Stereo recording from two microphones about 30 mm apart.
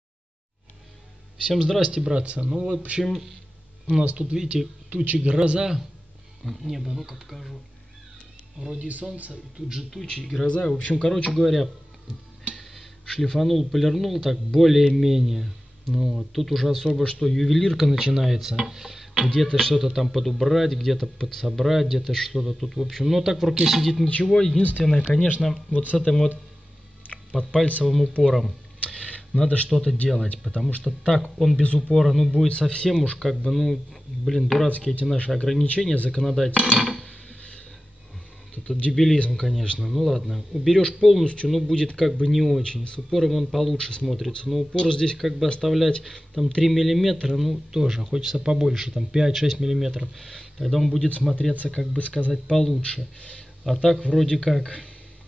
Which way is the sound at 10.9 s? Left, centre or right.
Centre.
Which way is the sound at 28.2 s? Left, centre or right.
Centre.